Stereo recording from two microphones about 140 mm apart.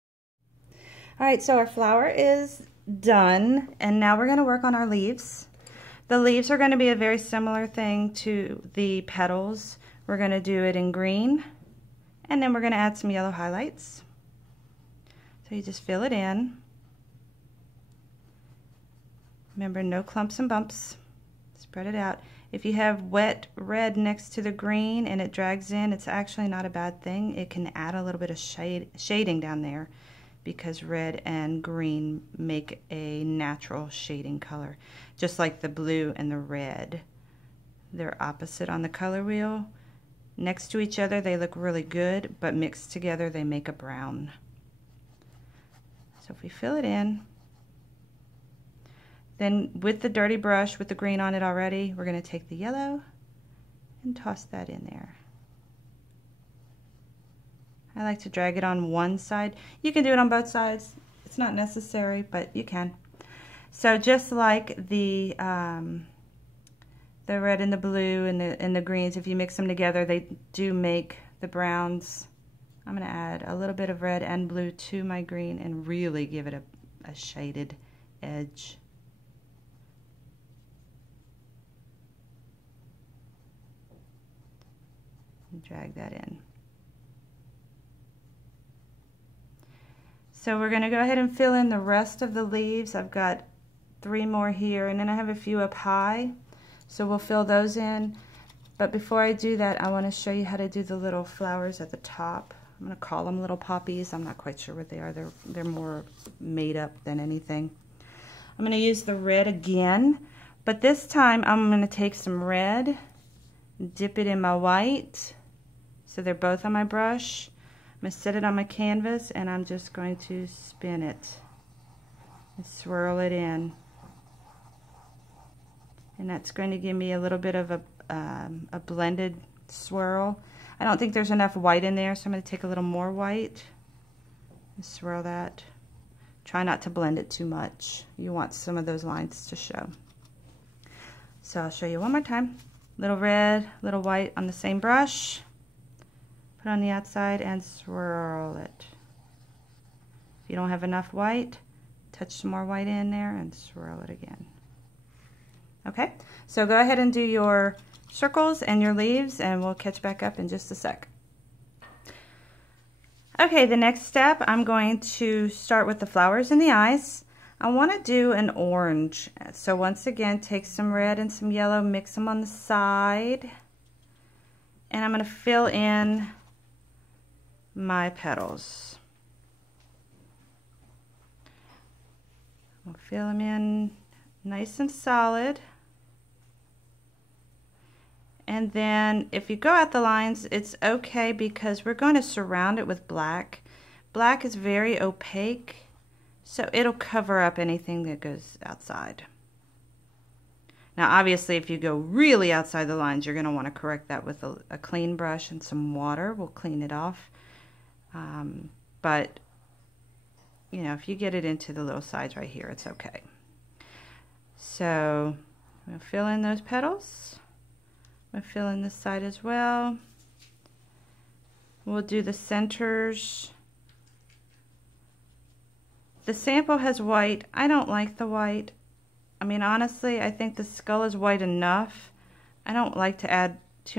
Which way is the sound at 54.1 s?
Centre (ahead or behind).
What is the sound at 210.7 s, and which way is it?
A woman's voice, 5° left (ahead or behind).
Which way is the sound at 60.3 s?
30° left (ahead or behind).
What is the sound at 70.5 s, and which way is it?
Speech, 15° left (ahead or behind).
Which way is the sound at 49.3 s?
10° left (ahead or behind).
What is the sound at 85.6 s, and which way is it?
Speech, centre (ahead or behind).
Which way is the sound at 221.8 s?
10° left (ahead or behind).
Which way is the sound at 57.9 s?
Centre (ahead or behind).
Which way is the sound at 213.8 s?
10° left (ahead or behind).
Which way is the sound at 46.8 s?
Centre (ahead or behind).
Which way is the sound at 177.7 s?
5° left (ahead or behind).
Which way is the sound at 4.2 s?
30° left (ahead or behind).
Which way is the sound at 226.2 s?
10° left (ahead or behind).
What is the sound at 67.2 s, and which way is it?
Speech, 20° left (ahead or behind).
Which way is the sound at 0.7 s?
10° right (ahead or behind).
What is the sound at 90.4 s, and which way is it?
A woman's voice, 5° left (ahead or behind).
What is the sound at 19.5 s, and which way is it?
Speech, centre (ahead or behind).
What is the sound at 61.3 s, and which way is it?
Speech, 50° left (ahead or behind).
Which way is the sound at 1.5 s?
40° right (ahead or behind).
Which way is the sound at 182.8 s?
15° left (ahead or behind).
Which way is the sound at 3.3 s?
30° right (ahead or behind).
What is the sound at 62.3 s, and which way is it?
Speech, 20° left (ahead or behind).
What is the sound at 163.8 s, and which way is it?
Speech, 10° left (ahead or behind).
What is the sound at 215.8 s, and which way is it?
A woman's voice, 5° left (ahead or behind).